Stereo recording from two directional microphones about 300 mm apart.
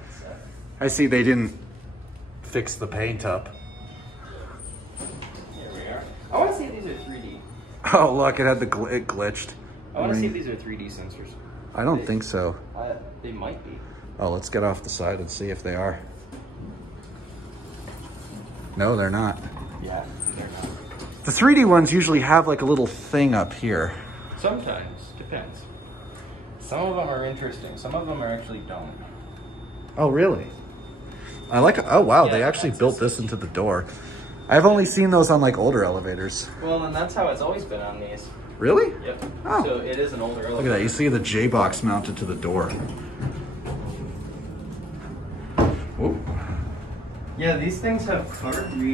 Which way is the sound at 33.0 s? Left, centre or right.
Centre.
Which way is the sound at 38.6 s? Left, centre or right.
Centre.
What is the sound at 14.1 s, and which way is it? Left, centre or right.
Speech, centre.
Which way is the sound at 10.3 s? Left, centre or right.
Right.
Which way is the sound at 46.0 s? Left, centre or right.
Centre.